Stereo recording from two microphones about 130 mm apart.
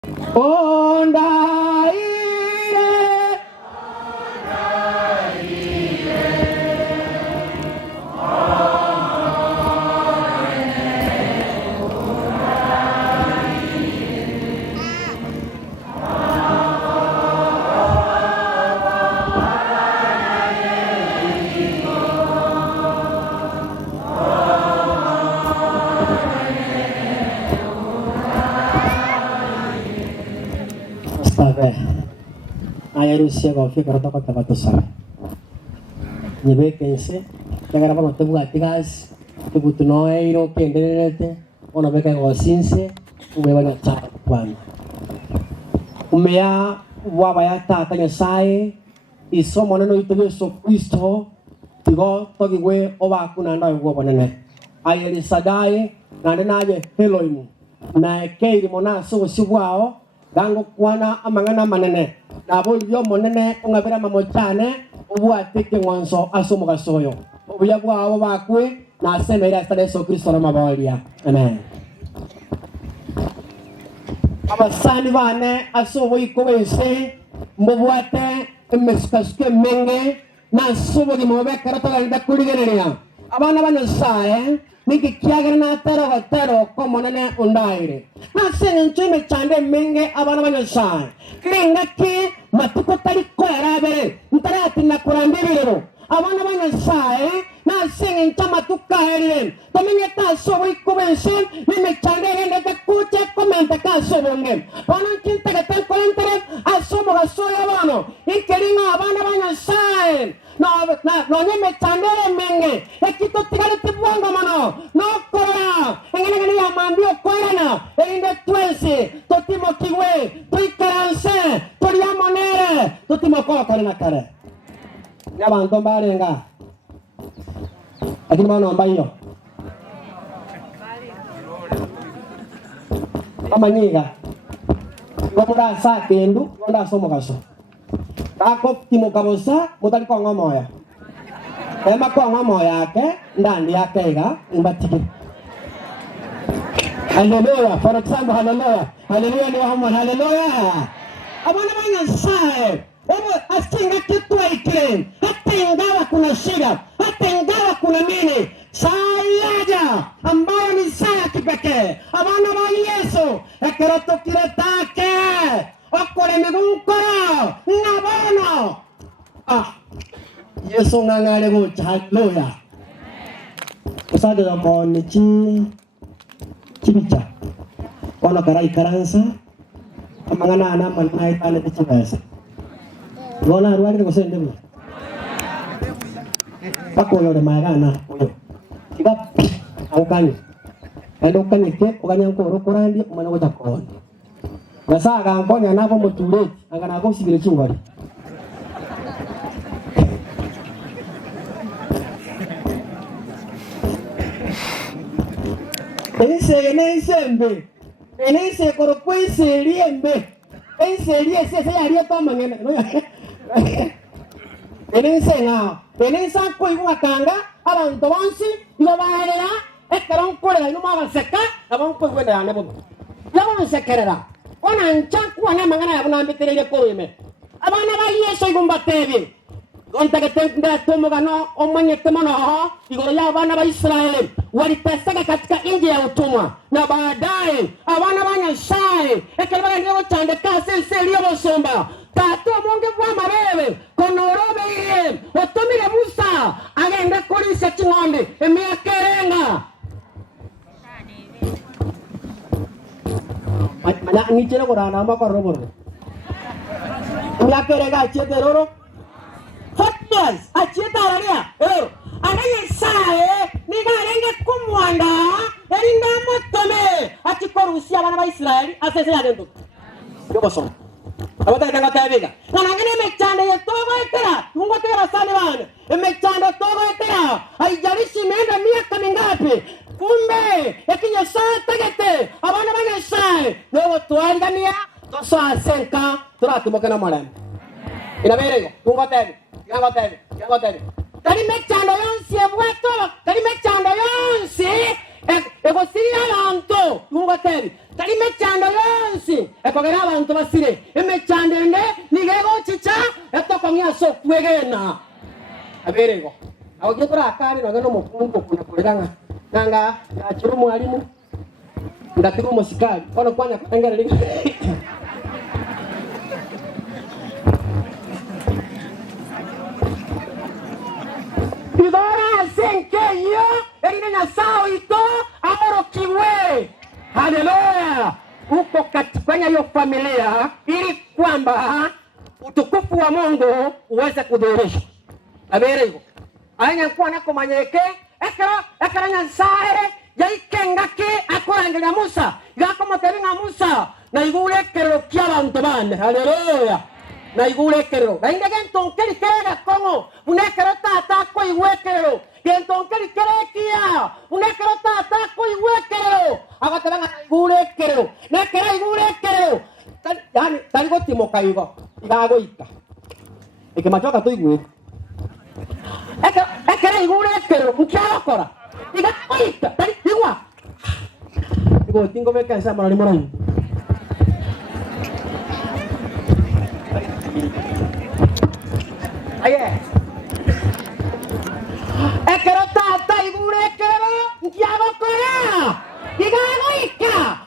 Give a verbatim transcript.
Ayarusia kopi karena kota batu sana. Jadi kense, negara apa matu buat tigas, tu butuh noai no kendere nete, ona beka ngosinse, umewa na cap kwan. Umea wabaya tata nyasai, iso mana no itu so Kristo, tigo togi gue oba kuna no gue panene. Ayeri sadai, nande naje heloimu, na keiri mona so sibuao. Gango kuana amangana manene nabo yo monene ungabera mamochane ubuate ke ngonso asomo gasoyo ubuya bwa abo bakwe na semera sta Yesu Kristo na mabalia amen abasani bane asobo ikowense mbubuate emeskaske menge na sobo di mobe karata galda kuligereya abana bano sae niki kiagera na tero tero como nene undaire na senenche me chande menge abana bano sae krenga ke matuko tari ko arabere ntarati na kurambiriro abana bano sae na senenche matuka herien tomenge ta sobo ikubensen ni me chande hende ka kuche komenta ka sobo ngem bana kinta ka tan kolentere asomo ga soya bano ikeringa abana bano sae no na no ni me chande menge ekito tigare tibuanga mano no kora engene ngene ya mambio koirana erinde twensi totimo kiwe tuikaranse toria monere totimo ko korena kare ya banto barenga akini mano mbayo mama nyiga ngoda sa kendu ngoda somo kaso takop timo kabosa mutali kwa ngomoya ema kwa ngomoya yake ndani yake ga imbatiki haleluya for example haleluya haleluya ni Muhammad haleluya abana bana sae obo asinga kitu aikren atengawa kuna shida atengawa kuna nini sayaja ambayo ni saya kipekee abana ba Yesu ekeroto kiretake okore migunkoro nabono ah Yesu ngangare bucha haleluya usade da moni chi chibicha ono karai karansa amangana ana malnai tane tichibasa gona ruari ko sende bu pako yo de magana tiga angkani endo kani ke okanya ko rokorandi umana ko takon basa ga ankonya na ko muture angana ko sigire chungari Ese ene sembe ene se koro kwese riembe 哎，谁列谁谁来列多门嘅，你你成啊，你生鬼我講噶，啊人多安心，你話係啦，一個人過嚟你媽話食噶，啊我鬼鬼嚟啊你冇，有冇食嘅啦？我能將我那mga na na bitire de ko me, aba na ba yeso ko batebi, konta ke tenda tomo gano omanye temono ho, igoro ya bana ba Israel, waliteseka katika nchi ya utumwa, na baadaye abana banya shai, ekeleba ndio chande kasi selio bosomba. Tatu munge bwa mabewe konorobe ile otomire Musa agenda kulisa ching'ombe emiakerenga mana ni chelo korana ma korobor emiakerenga chete roro hotmas acheta raria eh anaye sae ni garenga kumwanda erinda motome achikorusia bana ba Israeli asese ya dentro yoko son abata tanga tabiga nangane mechande ya togo etera mungu tera sani bana mechande togo etera haijalishi imeenda miaka mingapi kumbe ekinya saa tagete abana bana sai leo tuangania tosa senka turatumoka na mwana inaberego mungu tabi yango tabi yango tabi kali mechande yonsi ebweto kali mechande yonsi ego siria lanto mungu tabi kali mechando yonsi ekogera abantu basire emechandende nigego chicha etokomya so kwegena aberego aho gikora akari nagano mukungu kuna kuleganga nanga achiro mwalimu ndatibu musikali ono kwanya kutengera linga idora senkeyo erina sao ito amoro kiwe. Haleluya! Uko katika hiyo familia ili kwamba utukufu wa Mungu uweze kudhihirishwa. Abere hivyo. Anya kwa nako manyeke, ekara ekara nyansae, yaikengake akorangira Musa, yako motelinga Musa, na igule kero kia bantu bande. Haleluya! Na igule kero. Na inge gento keri kera kongo, unekero tata ko iwekero. Gento keri kera kia, unekero tata ko iwekero. Agatabanga igule kero. Nekera igule kero. Yani taligo timoka igo. Igago ika. Eke machoka tu igwe. Eke ekera igule kero. Mkiala kora. Igago ika. Tali igwa. Igo tingo beka nsa mara limora. Aye. Ekero tata igule kero. Mkiala kora. Igago ika.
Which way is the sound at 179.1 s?
55° left (ahead or behind).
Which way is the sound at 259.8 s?
20° left (ahead or behind).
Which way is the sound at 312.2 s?
40° left (ahead or behind).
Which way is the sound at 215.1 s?
75° left (ahead or behind).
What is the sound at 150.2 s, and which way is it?
Speech, 65° left (ahead or behind).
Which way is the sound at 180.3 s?
60° left (ahead or behind).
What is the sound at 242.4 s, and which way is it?
Speech, 40° left (ahead or behind).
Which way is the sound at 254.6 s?
35° left (ahead or behind).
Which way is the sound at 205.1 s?
55° left (ahead or behind).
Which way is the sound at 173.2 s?
45° right (ahead or behind).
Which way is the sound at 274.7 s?
55° left (ahead or behind).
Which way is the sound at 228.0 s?
40° left (ahead or behind).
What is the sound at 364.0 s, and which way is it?
A man's voice, 35° left (ahead or behind).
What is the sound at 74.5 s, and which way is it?
A man's voice, 35° left (ahead or behind).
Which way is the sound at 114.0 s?
30° left (ahead or behind).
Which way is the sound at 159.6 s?
65° left (ahead or behind).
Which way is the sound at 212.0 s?
30° left (ahead or behind).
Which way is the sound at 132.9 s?
35° left (ahead or behind).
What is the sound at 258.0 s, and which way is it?
Speech, 25° left (ahead or behind).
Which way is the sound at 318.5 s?
70° right (ahead or behind).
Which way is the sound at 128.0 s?
35° left (ahead or behind).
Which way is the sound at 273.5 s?
50° left (ahead or behind).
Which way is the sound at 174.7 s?
25° left (ahead or behind).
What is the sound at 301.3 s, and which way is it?
Singing, 40° left (ahead or behind).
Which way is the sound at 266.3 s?
50° left (ahead or behind).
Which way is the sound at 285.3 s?
35° left (ahead or behind).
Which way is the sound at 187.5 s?
65° left (ahead or behind).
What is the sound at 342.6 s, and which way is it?
A man's voice, 40° left (ahead or behind).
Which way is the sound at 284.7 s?
5° right (ahead or behind).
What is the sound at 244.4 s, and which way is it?
Speech, 45° left (ahead or behind).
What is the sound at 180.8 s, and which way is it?
A man's voice, 25° left (ahead or behind).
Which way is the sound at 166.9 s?
70° left (ahead or behind).